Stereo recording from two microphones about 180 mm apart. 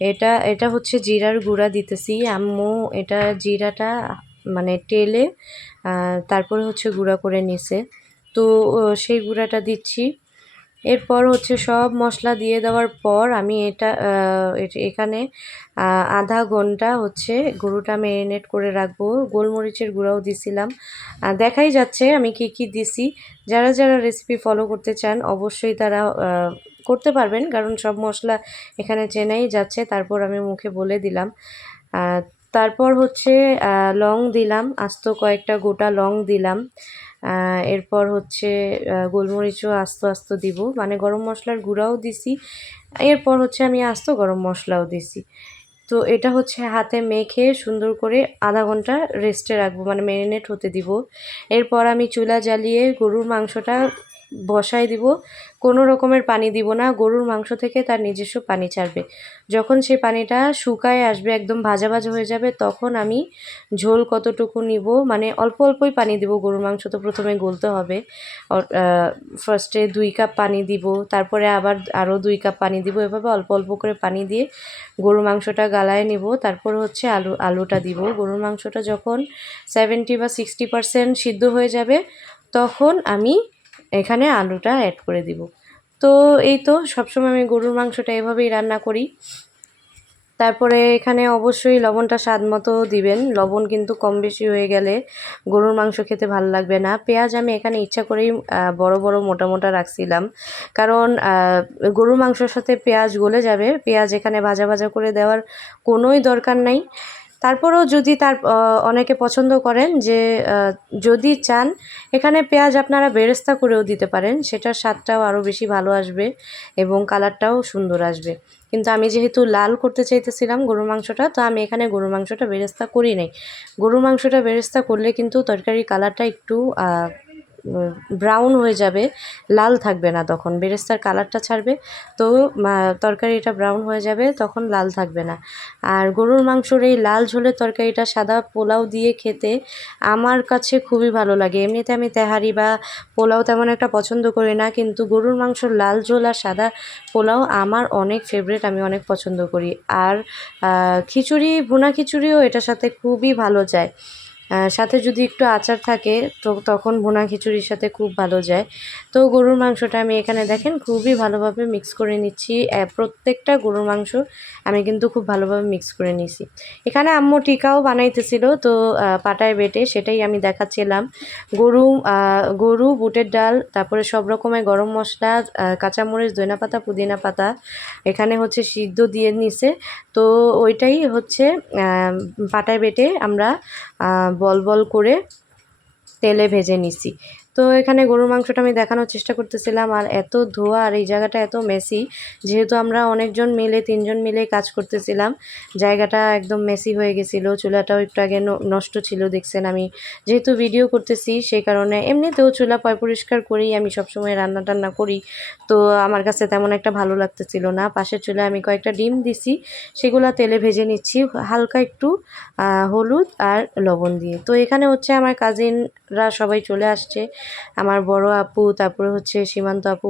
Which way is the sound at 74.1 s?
5° left (ahead or behind).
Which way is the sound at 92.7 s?
10° left (ahead or behind).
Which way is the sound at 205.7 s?
10° left (ahead or behind).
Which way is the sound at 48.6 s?
Centre (ahead or behind).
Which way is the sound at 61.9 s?
20° right (ahead or behind).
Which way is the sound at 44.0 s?
Centre (ahead or behind).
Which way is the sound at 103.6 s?
10° left (ahead or behind).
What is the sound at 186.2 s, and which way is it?
Speech, 10° left (ahead or behind).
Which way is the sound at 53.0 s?
5° right (ahead or behind).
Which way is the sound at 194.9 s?
10° right (ahead or behind).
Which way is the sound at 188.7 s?
10° right (ahead or behind).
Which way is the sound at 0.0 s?
Centre (ahead or behind).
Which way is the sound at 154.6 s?
10° left (ahead or behind).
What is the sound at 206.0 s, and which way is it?
A woman's voice, 10° right (ahead or behind).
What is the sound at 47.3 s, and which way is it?
Speech, 5° left (ahead or behind).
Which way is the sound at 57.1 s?
10° right (ahead or behind).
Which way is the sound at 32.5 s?
5° left (ahead or behind).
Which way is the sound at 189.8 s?
10° right (ahead or behind).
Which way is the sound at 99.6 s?
10° right (ahead or behind).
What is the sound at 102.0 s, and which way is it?
A woman's voice, 10° right (ahead or behind).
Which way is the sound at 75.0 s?
10° right (ahead or behind).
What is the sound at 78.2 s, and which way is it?
Speech, 15° right (ahead or behind).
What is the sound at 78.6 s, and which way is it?
Speech, centre (ahead or behind).